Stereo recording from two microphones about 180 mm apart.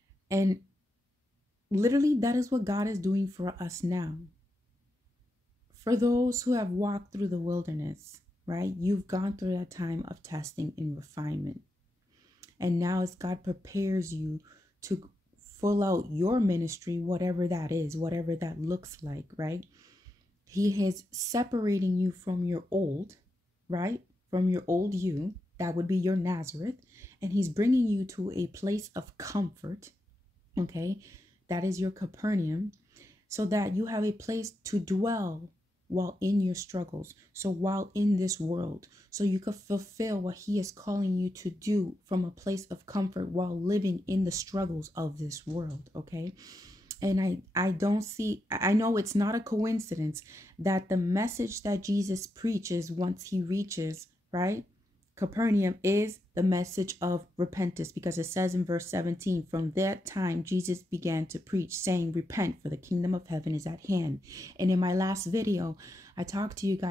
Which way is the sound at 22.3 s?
15° right (ahead or behind).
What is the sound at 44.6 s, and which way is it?
Speech, 15° right (ahead or behind).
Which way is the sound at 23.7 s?
15° right (ahead or behind).